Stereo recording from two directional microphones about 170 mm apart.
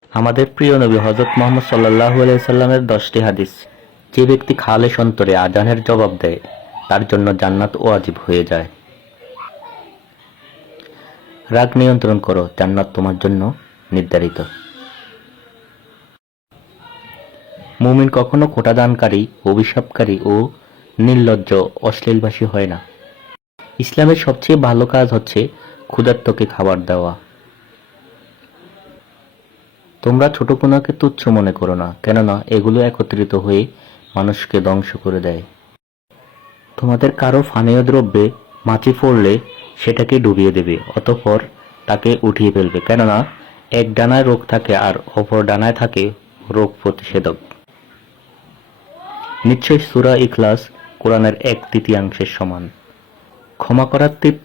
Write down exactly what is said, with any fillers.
আমাদের প্রিয় নবী হযরত মুহাম্মদ সাল্লাল্লাহু আলাইহি সাল্লামের দশটি হাদিস। যে ব্যক্তি খালেস অন্তরে আজানের জবাব দেয় তার জন্য জান্নাত ওয়াজিব হয়ে যায়। রাগ নিয়ন্ত্রণ করো, জান্নাত তোমার জন্য নির্ধারিত। মুমিন কখনো খোঁটাদানকারী, অভিশাপকারী ও নির্লজ্জ অশ্লীলভাষী হয় না। ইসলামের সবচেয়ে ভালো কাজ হচ্ছে ক্ষুধার্তকে খাবার দেওয়া। তোমরা ছোট গুনাহকে তুচ্ছ মনে করো না, কেননা এগুলো একত্রিত হয়ে মানুষকে ধ্বংস করে দেয়। তোমাদের কারো পানীয় দ্রব্যে মাছি পড়লে সেটাকে ডুবিয়ে দেবে, অতঃপর তাকে উঠিয়ে ফেলবে, কেননা এক ডানায় রোগ থাকে আর অপর ডানায় থাকে রোগ প্রতিষেধক। নিশ্চয় সূরা ইখলাস কোরআনের এক তৃতীয়াংশের সমান। ক্ষমা করার তৃপ্তি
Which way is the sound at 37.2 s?
25° left (ahead or behind).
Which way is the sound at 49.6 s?
15° left (ahead or behind).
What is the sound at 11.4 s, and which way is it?
Speech, 20° left (ahead or behind).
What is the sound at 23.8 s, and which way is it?
Speech, 15° left (ahead or behind).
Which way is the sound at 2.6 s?
20° left (ahead or behind).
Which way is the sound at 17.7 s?
20° left (ahead or behind).